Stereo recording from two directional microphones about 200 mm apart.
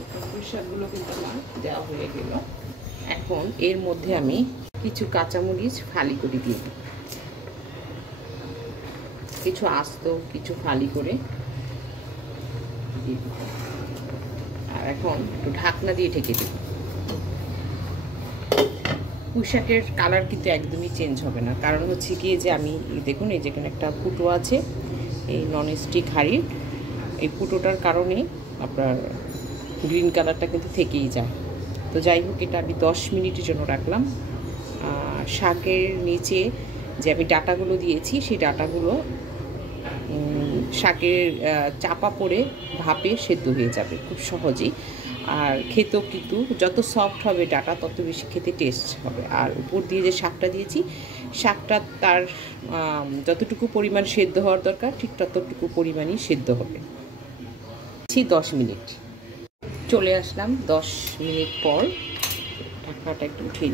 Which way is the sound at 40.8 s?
35° right (ahead or behind).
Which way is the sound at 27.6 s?
30° right (ahead or behind).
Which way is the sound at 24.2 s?
20° right (ahead or behind).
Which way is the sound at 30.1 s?
30° right (ahead or behind).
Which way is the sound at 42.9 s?
30° right (ahead or behind).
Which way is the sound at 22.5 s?
25° right (ahead or behind).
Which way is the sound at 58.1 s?
25° right (ahead or behind).